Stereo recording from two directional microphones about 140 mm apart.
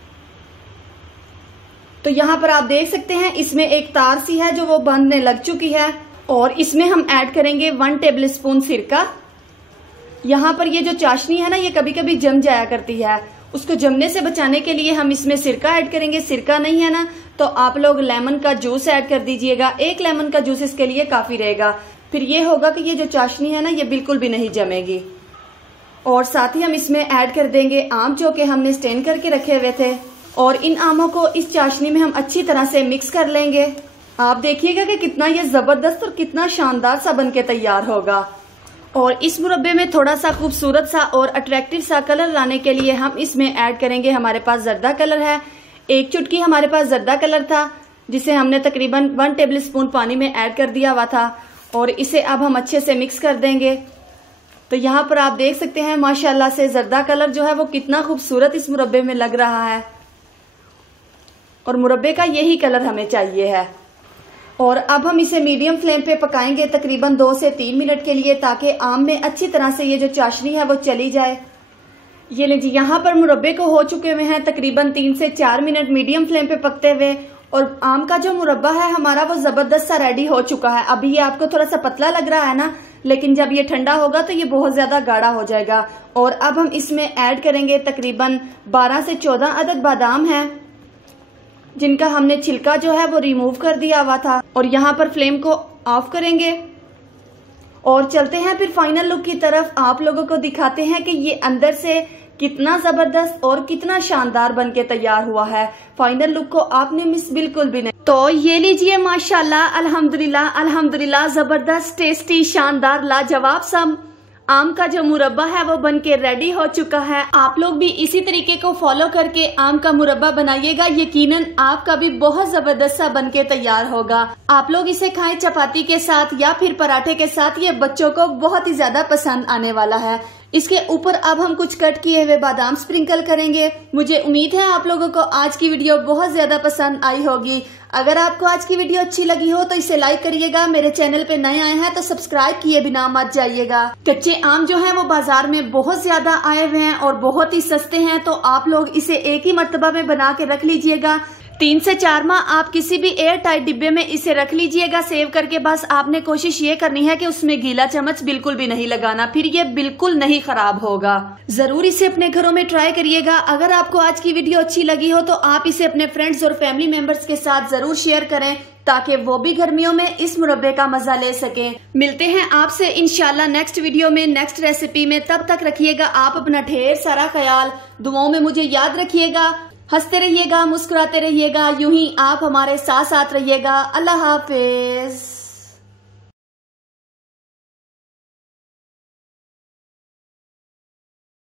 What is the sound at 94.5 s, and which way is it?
A woman's voice, 5° left (ahead or behind).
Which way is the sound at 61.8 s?
10° right (ahead or behind).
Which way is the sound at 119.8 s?
35° right (ahead or behind).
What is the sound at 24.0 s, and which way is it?
A woman's voice, 5° right (ahead or behind).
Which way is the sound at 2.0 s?
15° right (ahead or behind).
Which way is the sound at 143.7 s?
30° right (ahead or behind).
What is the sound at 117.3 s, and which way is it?
A woman's voice, 40° right (ahead or behind).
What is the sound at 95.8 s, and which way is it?
A woman's voice, 5° right (ahead or behind).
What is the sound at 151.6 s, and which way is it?
A woman's voice, centre (ahead or behind).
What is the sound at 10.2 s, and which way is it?
A woman's voice, 10° right (ahead or behind).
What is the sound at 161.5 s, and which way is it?
A woman's voice, 65° right (ahead or behind).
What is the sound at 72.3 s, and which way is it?
A woman's voice, 15° right (ahead or behind).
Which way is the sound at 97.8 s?
15° right (ahead or behind).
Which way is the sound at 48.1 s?
10° right (ahead or behind).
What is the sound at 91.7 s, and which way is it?
A woman's voice, 15° right (ahead or behind).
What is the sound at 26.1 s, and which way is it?
A woman's voice, 15° right (ahead or behind).